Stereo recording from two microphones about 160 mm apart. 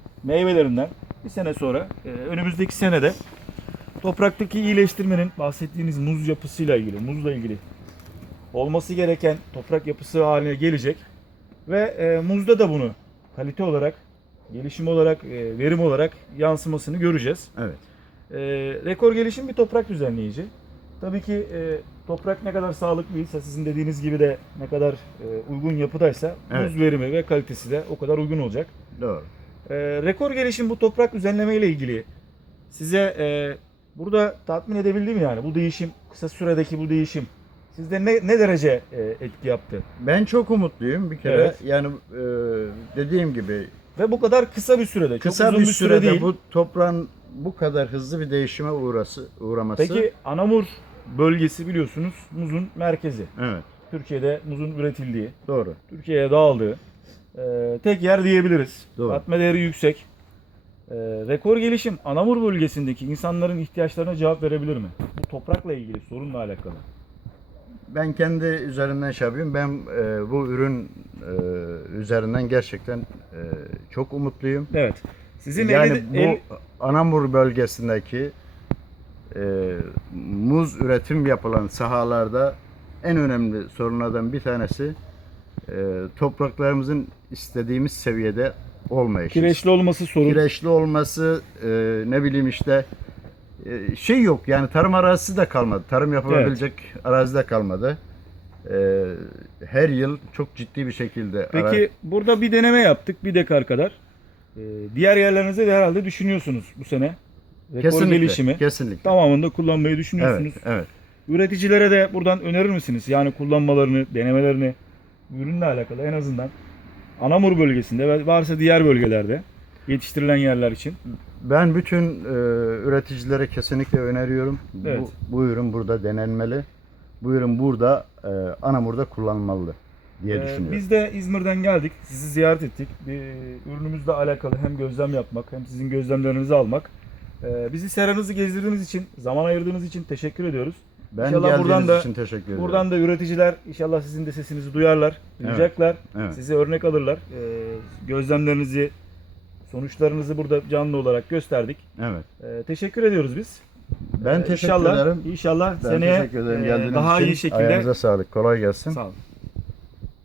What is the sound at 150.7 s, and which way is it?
Speech, 35° left (ahead or behind).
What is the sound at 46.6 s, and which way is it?
Speech, 20° right (ahead or behind).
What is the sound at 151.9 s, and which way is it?
A man's voice, 25° right (ahead or behind).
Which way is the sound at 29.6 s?
Centre (ahead or behind).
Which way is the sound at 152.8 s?
25° left (ahead or behind).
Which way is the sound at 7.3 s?
Centre (ahead or behind).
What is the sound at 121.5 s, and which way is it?
A man's voice, 15° right (ahead or behind).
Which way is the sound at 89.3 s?
65° left (ahead or behind).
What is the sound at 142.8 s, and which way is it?
A man's voice, 25° left (ahead or behind).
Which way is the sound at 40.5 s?
40° right (ahead or behind).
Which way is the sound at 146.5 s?
35° left (ahead or behind).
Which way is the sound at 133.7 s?
20° left (ahead or behind).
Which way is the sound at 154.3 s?
20° right (ahead or behind).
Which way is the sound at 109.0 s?
60° left (ahead or behind).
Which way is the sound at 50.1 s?
5° left (ahead or behind).